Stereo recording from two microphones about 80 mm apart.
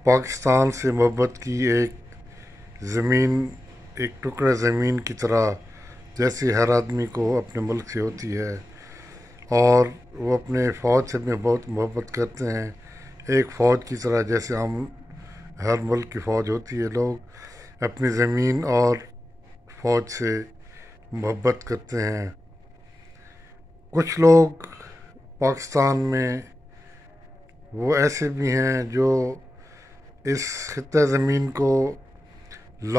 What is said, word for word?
पाकिस्तान से मोहब्बत की एक ज़मीन, एक टुकड़ा ज़मीन की तरह जैसे हर आदमी को अपने मुल्क से होती है, और वो अपने फ़ौज से भी बहुत मोहब्बत करते हैं, एक फ़ौज की तरह जैसे हम हर मुल्क की फ़ौज होती है। लोग अपनी ज़मीन और फ़ौज से मोहब्बत करते हैं। कुछ लोग पाकिस्तान में वो ऐसे भी हैं जो इस खित्ता ज़मीन को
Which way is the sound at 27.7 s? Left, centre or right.
Right.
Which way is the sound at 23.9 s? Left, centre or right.
Right.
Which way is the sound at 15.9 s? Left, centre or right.
Right.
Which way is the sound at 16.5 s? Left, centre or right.
Right.